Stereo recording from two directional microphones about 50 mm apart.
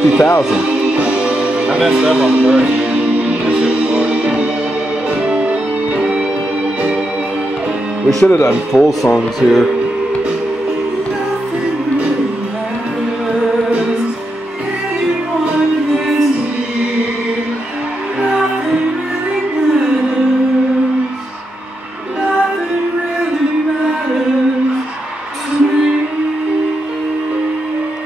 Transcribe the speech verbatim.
fifty thousand. I messed up on the first, man. That shit was hard. We should have done full songs here.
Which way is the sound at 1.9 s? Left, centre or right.
Centre.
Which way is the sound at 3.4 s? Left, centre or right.
Right.